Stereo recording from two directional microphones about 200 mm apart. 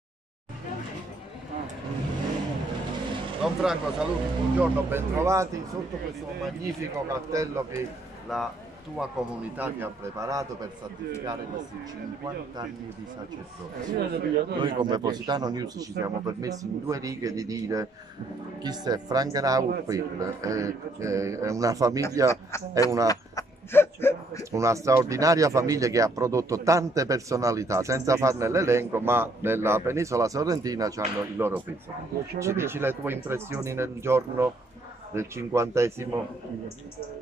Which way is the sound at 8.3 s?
Centre (ahead or behind).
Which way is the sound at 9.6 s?
15° right (ahead or behind).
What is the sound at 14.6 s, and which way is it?
A man's voice, 20° right (ahead or behind).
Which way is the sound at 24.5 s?
15° right (ahead or behind).